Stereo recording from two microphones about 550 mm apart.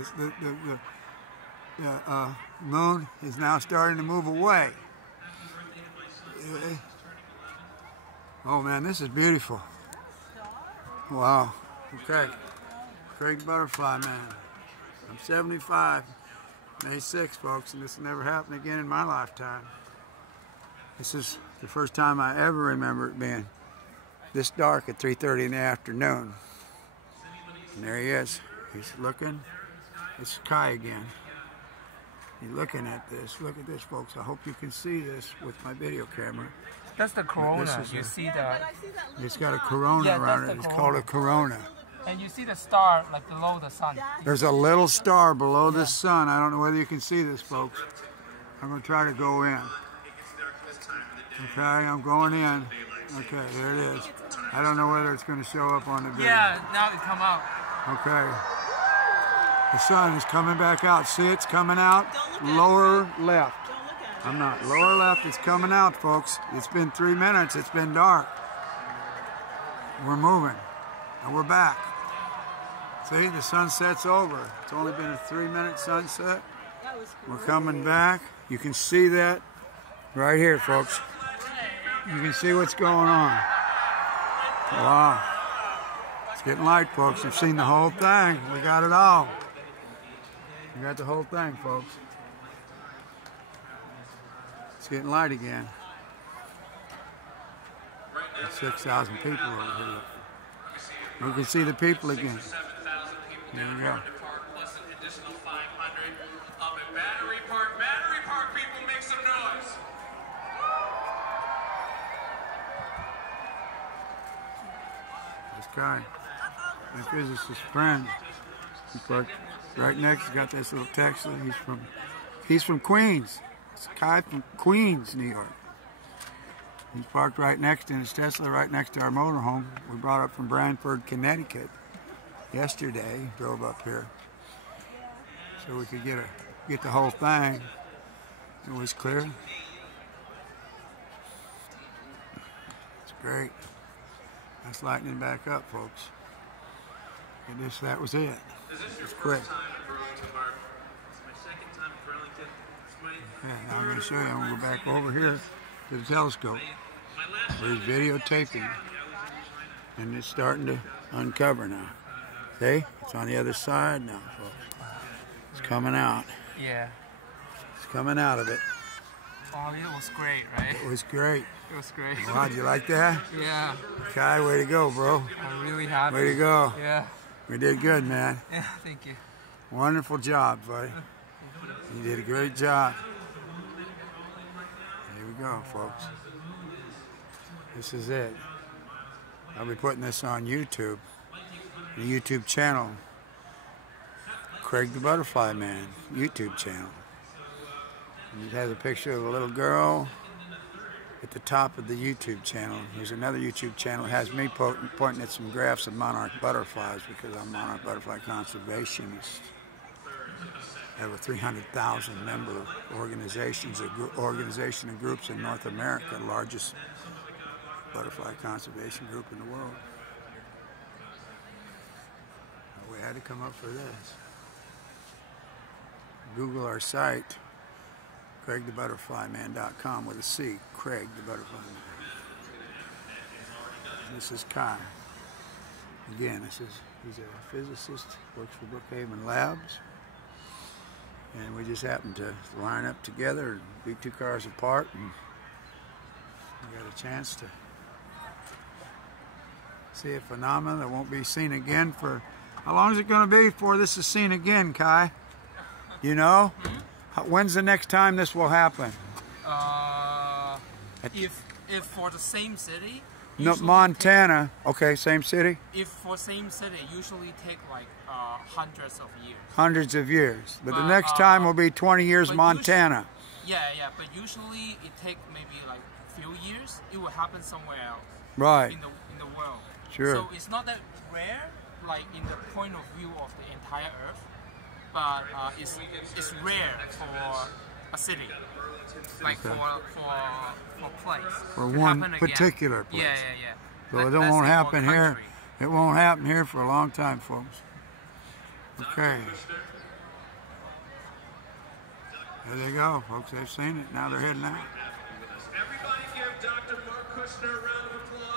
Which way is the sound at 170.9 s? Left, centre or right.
Left.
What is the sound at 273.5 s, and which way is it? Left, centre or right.
Speech, left.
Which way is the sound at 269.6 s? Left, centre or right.
Centre.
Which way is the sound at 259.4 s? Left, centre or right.
Left.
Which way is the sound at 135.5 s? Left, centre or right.
Left.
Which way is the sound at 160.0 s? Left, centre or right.
Left.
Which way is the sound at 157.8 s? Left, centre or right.
Left.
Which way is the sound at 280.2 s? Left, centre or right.
Left.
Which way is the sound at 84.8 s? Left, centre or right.
Left.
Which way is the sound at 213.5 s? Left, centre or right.
Left.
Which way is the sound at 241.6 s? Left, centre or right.
Left.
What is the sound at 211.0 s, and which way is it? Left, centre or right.
Speech, left.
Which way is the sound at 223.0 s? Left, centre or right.
Left.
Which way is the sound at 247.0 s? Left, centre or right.
Left.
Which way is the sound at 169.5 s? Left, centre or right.
Left.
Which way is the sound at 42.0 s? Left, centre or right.
Left.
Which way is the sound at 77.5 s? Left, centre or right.
Left.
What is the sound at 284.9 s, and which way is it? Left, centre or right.
A man's voice, left.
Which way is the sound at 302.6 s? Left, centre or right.
Left.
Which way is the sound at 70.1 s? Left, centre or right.
Left.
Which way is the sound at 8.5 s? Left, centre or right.
Left.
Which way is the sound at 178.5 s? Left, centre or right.
Left.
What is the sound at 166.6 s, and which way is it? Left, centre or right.
Speech, left.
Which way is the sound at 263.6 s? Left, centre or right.
Centre.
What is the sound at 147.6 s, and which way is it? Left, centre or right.
Speech, left.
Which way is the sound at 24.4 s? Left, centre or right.
Centre.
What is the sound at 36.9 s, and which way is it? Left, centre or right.
Speech, left.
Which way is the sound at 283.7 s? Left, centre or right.
Left.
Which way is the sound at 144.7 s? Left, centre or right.
Left.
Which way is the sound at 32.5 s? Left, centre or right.
Left.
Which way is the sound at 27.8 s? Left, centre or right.
Centre.